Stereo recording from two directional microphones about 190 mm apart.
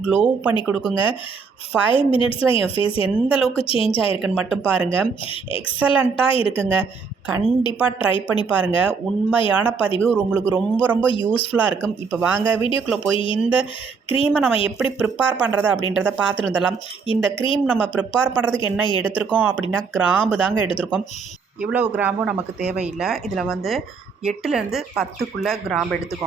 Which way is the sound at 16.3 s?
5° left (ahead or behind).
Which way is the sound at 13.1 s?
25° left (ahead or behind).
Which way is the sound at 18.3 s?
5° left (ahead or behind).